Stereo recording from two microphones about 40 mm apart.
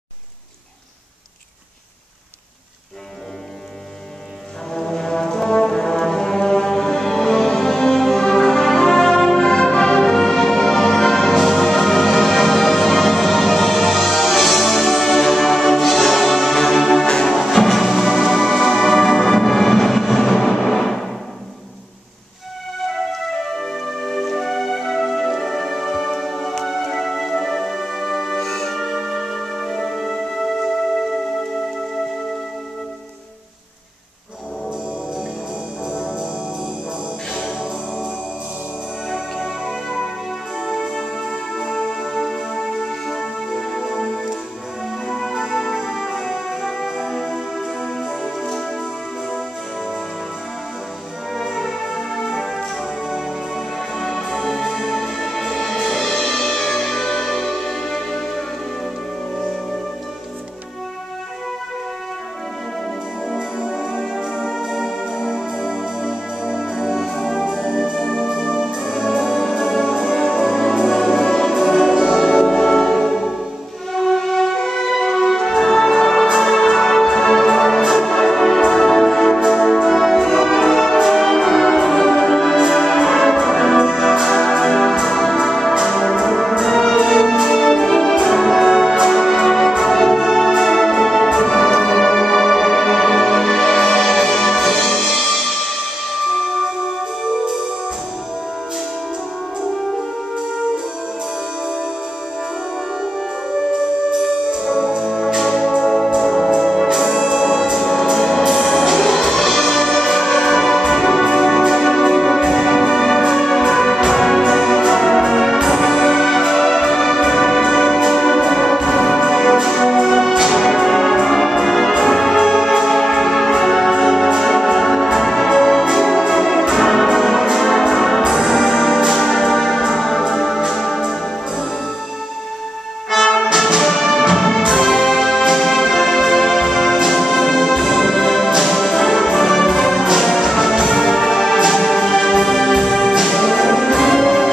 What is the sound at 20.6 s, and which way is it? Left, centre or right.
Timpani, centre.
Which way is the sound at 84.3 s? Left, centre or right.
Centre.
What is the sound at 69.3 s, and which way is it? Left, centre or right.
Music, centre.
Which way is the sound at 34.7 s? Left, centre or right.
Centre.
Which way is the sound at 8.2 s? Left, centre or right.
Centre.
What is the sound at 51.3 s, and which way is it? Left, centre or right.
Music, centre.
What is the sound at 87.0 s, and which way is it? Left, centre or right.
Music, centre.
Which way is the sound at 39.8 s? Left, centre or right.
Centre.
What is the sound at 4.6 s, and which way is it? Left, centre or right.
Brass instrument, centre.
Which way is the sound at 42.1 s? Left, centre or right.
Centre.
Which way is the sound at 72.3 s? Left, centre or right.
Centre.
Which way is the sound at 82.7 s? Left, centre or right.
Centre.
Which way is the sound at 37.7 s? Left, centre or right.
Centre.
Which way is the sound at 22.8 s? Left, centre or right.
Centre.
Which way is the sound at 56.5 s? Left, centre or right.
Centre.